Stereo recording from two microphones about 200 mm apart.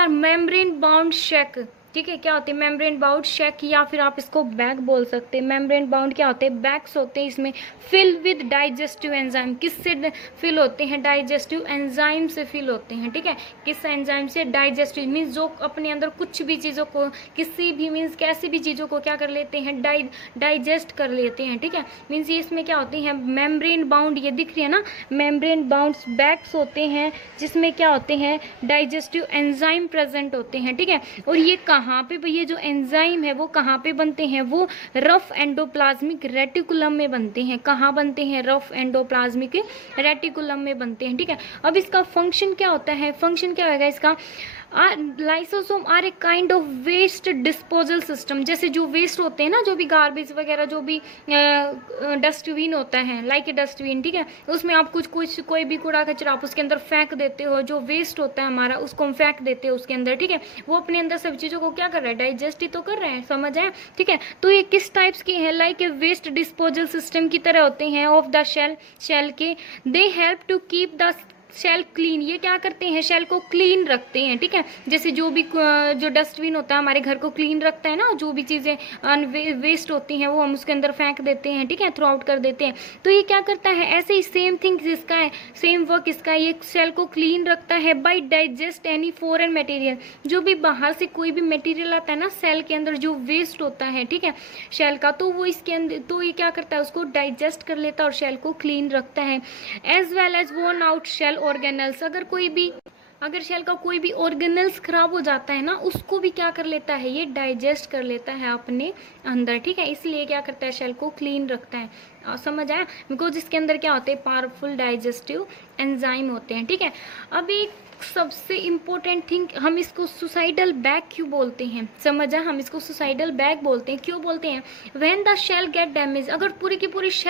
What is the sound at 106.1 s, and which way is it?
A woman's voice, 55° right (ahead or behind).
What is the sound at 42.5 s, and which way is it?
A woman's voice, 45° right (ahead or behind).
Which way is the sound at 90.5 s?
60° right (ahead or behind).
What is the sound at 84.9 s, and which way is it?
A woman's voice, 50° right (ahead or behind).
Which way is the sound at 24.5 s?
55° right (ahead or behind).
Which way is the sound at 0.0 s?
70° right (ahead or behind).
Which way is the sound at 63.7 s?
55° right (ahead or behind).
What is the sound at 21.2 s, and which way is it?
A woman's voice, 60° right (ahead or behind).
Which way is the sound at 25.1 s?
40° right (ahead or behind).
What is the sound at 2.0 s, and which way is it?
A woman's voice, 90° right.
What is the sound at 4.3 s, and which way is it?
A woman's voice, 45° right (ahead or behind).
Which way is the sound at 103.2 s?
65° right (ahead or behind).